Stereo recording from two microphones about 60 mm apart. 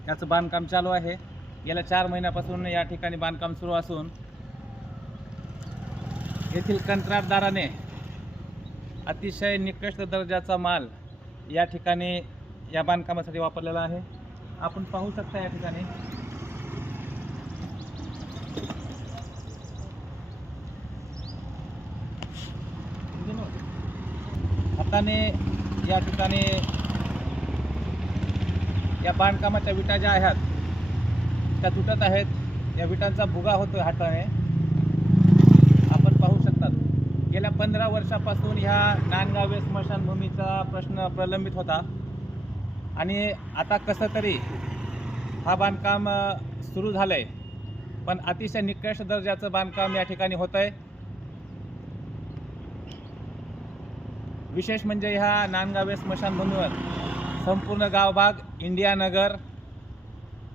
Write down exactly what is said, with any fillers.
याचं बांधकाम चालू आहे। गेल्या चार महिन्यापासून या ठिकाणी बांधकाम सुरू असून येथील कंत्राटदाराने अतिशय निकृष्ट दर्जाचा माल या ठिकाणी या बांधकामासाठी वापरलेला आहे। आपण पाहू शकता या ठिकाणी हाताने या ठिकाणी या बांधकामाच्या विटा ज्या आहेत त्या तुटत आहेत। या विटांचा भुगा होतो हाताने, आपण पाहू शकतात। गेल्या पंधरा वर्षापासून ह्या नांदगाव स्मशानभूमीचा प्रश्न प्रलंबित होता आणि आता कसं तरी हा बांधकाम सुरू झालं आहे, पण अतिशय निकृष्ट दर्जाचं बांधकाम या ठिकाणी होतं आहे। विशेष म्हणजे ह्या नांदगाव स्मशानभूमीवर संपूर्ण गावभाग, इंडिया नगर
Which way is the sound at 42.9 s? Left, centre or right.
Left.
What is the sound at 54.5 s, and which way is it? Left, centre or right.
A man's voice, left.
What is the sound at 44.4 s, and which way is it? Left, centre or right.
Vehicle, centre.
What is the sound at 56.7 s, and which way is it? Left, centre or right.
Vehicle, right.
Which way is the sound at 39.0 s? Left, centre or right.
Left.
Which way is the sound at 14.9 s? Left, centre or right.
Right.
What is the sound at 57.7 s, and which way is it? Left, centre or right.
A man's voice, left.